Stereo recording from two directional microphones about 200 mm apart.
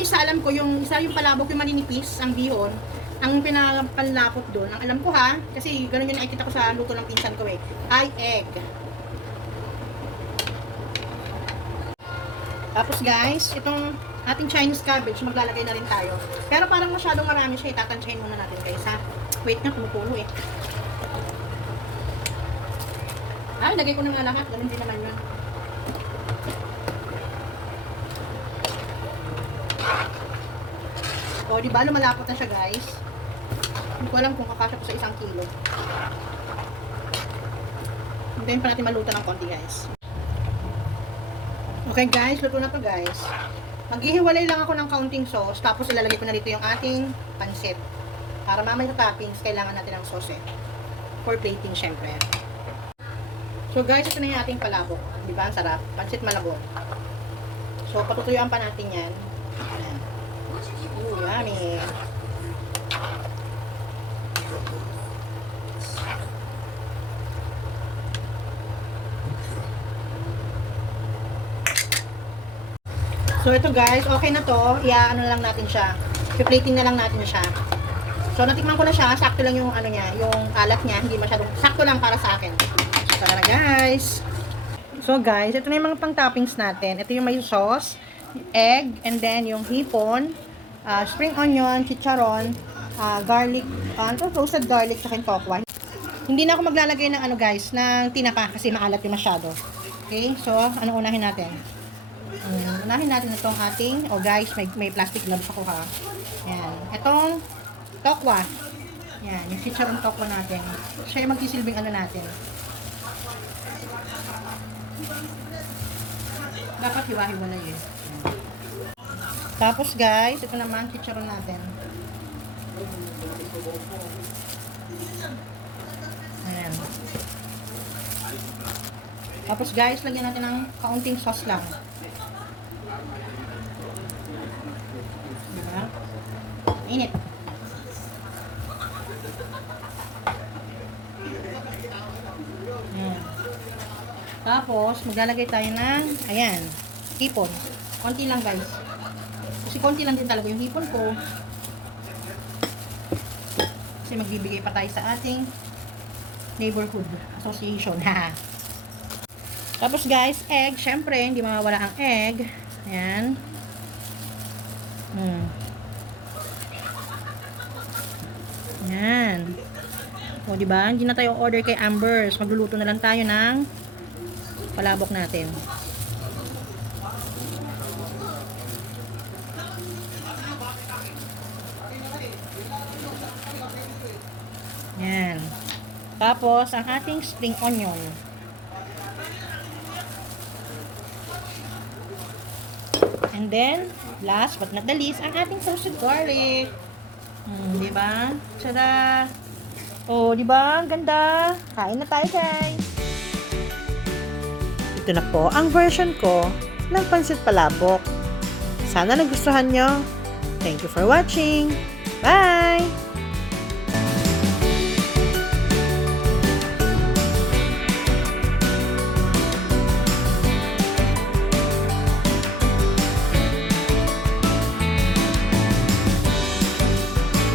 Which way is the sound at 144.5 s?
50° right (ahead or behind).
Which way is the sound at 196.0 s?
50° right (ahead or behind).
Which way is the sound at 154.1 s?
55° right (ahead or behind).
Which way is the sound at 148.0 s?
50° right (ahead or behind).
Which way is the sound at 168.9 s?
50° right (ahead or behind).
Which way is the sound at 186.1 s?
35° right (ahead or behind).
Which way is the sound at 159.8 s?
35° right (ahead or behind).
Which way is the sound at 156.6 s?
50° right (ahead or behind).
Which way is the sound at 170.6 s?
50° right (ahead or behind).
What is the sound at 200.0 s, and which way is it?
Speech, 25° right (ahead or behind).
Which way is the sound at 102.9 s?
50° right (ahead or behind).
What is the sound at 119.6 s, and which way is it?
Speech, 40° right (ahead or behind).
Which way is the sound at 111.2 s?
55° right (ahead or behind).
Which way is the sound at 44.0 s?
50° right (ahead or behind).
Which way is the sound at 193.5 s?
45° right (ahead or behind).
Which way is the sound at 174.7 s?
45° right (ahead or behind).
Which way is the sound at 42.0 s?
55° right (ahead or behind).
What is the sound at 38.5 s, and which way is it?
A woman's voice, 45° right (ahead or behind).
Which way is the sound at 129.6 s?
50° right (ahead or behind).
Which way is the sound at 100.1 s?
55° right (ahead or behind).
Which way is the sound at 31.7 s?
60° right (ahead or behind).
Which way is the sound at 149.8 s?
55° right (ahead or behind).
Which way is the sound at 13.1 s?
40° right (ahead or behind).